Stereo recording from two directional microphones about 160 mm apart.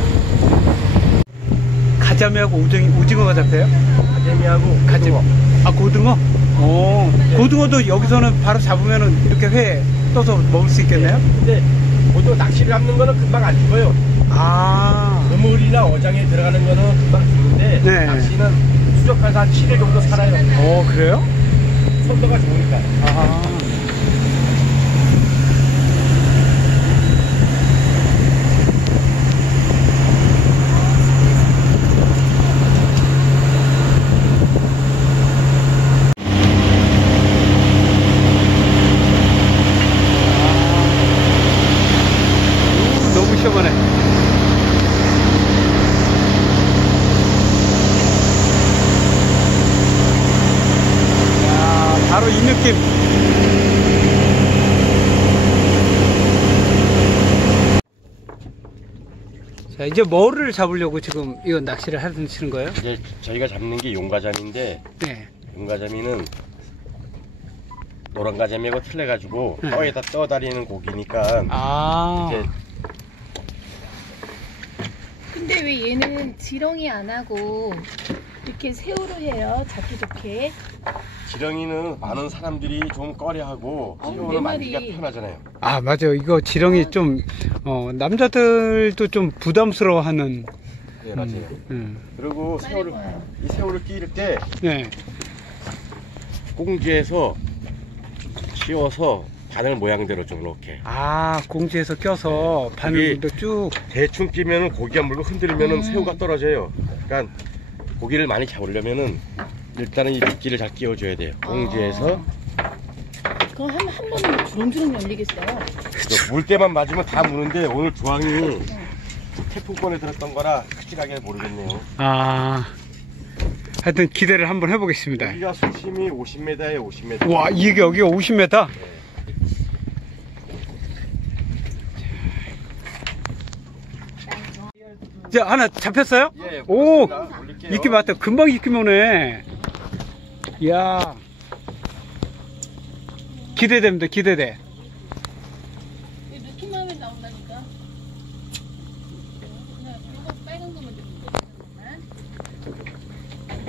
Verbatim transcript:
가자미하고 우등이, 오징어가 잡혀요? 가자미하고 고등어. 아, 고등어? 오, 네. 고등어도 여기서는 바로 잡으면 이렇게 회 떠서 먹을 수 있겠네요? 네. 근데 고등어 낚시를 잡는 거는 금방 안 죽어요. 아. 그물이나 어장에 들어가는 거는 금방 죽는데, 네. 낚시는 수족해서 한 칠 일 정도 살아요. 어, 그래요? 손도가 좋으니까. 아. 바로 이 느낌. 자, 이제 뭐를 잡으려고 지금 이거 낚시를 하시는 거예요? 이제 저희가 잡는 게 용가자미인데, 네. 용가자미는 노란가자미하고 틀려가지고 네. 떠에다 떠다니는 고기니까. 아. 이제 근데 왜 얘는 지렁이 안 하고 이렇게 새우로 해요? 잡기 좋게. 지렁이는 많은 사람들이 좀 꺼려하고 새우는 어, 만지기가 편하잖아요. 아, 맞아요. 이거 지렁이 어. 좀 어, 남자들도 좀 부담스러워하는. 네, 맞아요. 음, 음. 그리고 새우를 이 새우를 끼울 때 네. 공지에서 씌워서 바늘 모양대로 좀 이렇게. 아, 공지에서 껴서 네. 바늘도 쭉. 대충 끼면은 고기가 물고 흔들면은 음. 새우가 떨어져요. 그러니까 고기를 많이 잡으려면은 일단은 이 미끼를 잘 끼워줘야 돼요. 공지에서. 아. 그거 한, 한 번은 주렁주렁 열리겠어요. 물 때만 맞으면 다 무는데 오늘 조항이 네. 태풍권에 들었던 거라 확실하게 모르겠네요. 아. 하여튼 기대를 한번 해보겠습니다. 여기가 수심이 오십 미터에 오십 미터. 와, 이게 여기가 오십 미터? 네. 이제 하나 잡혔어요? 예, 오! 익기 맞다. 금방 익히면 오네. 이야. 기대됩니다, 기대돼. 이렇게만 하면 나온다니까. 빨간 거만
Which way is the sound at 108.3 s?
55° left (ahead or behind).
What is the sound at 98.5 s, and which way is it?
Speech, 40° left (ahead or behind).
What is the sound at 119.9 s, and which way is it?
Speech, 25° left (ahead or behind).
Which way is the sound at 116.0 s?
25° left (ahead or behind).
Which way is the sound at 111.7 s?
90° left.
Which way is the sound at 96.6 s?
35° left (ahead or behind).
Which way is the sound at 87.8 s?
Centre (ahead or behind).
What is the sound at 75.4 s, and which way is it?
Speech, 90° left.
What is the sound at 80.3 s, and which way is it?
Speech, 70° left (ahead or behind).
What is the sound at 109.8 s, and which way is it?
Speech, 75° left (ahead or behind).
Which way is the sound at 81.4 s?
10° left (ahead or behind).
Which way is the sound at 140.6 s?
25° right (ahead or behind).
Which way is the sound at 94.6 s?
5° right (ahead or behind).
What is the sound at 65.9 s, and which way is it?
Speech, 40° left (ahead or behind).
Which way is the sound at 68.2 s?
40° left (ahead or behind).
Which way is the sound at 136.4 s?
10° right (ahead or behind).